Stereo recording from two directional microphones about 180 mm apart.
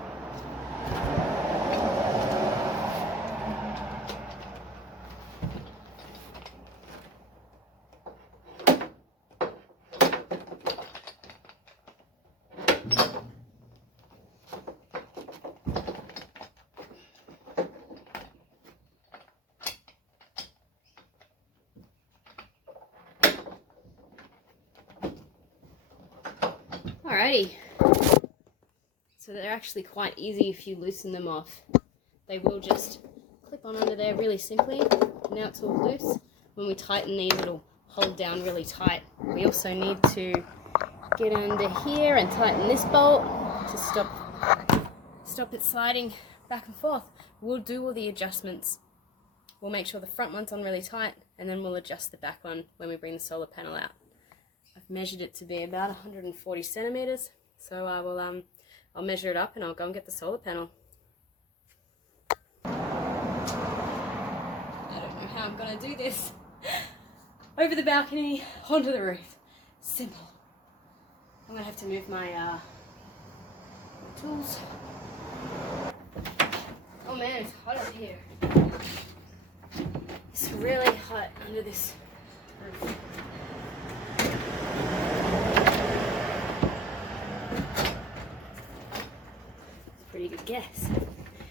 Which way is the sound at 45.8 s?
30° left (ahead or behind).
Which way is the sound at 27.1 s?
40° left (ahead or behind).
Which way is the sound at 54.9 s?
25° left (ahead or behind).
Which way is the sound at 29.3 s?
45° left (ahead or behind).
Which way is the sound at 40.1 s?
5° left (ahead or behind).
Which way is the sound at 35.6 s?
35° left (ahead or behind).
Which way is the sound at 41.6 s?
25° right (ahead or behind).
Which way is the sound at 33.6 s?
30° left (ahead or behind).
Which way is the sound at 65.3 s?
30° left (ahead or behind).